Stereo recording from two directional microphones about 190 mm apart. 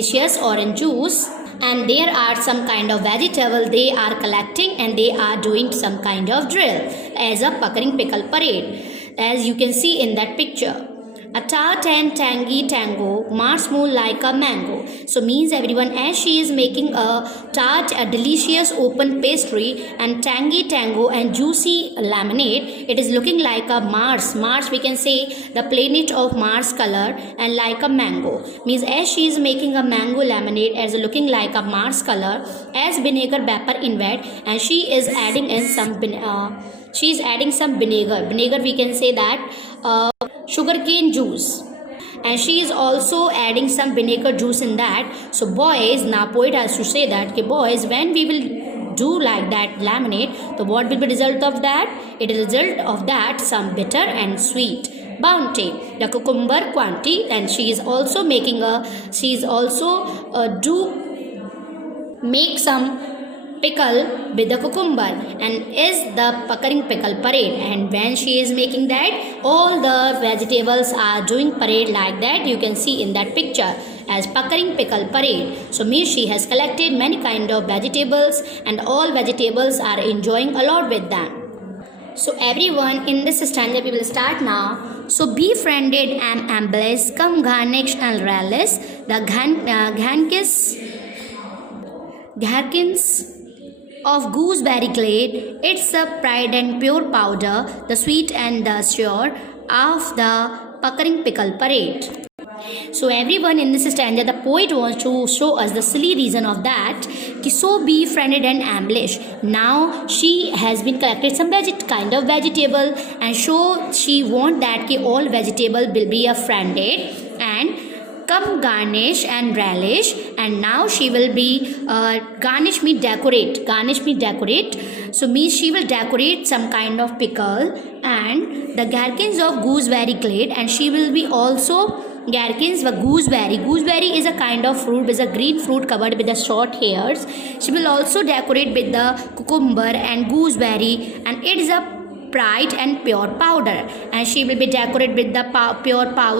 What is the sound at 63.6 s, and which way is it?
A woman's voice, 30° right (ahead or behind).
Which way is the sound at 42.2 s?
35° right (ahead or behind).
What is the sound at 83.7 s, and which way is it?
A woman's voice, 25° right (ahead or behind).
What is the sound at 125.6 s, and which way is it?
A woman's voice, 45° right (ahead or behind).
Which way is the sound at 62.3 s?
20° right (ahead or behind).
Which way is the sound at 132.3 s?
35° right (ahead or behind).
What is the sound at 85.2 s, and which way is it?
A woman's voice, 50° right (ahead or behind).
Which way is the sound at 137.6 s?
45° right (ahead or behind).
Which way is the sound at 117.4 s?
40° right (ahead or behind).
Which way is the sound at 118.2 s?
40° right (ahead or behind).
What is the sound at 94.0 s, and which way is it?
A woman's voice, 50° right (ahead or behind).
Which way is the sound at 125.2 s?
50° right (ahead or behind).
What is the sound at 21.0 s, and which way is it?
A woman's voice, 35° right (ahead or behind).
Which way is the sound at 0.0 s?
30° right (ahead or behind).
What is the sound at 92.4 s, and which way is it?
A woman's voice, 40° right (ahead or behind).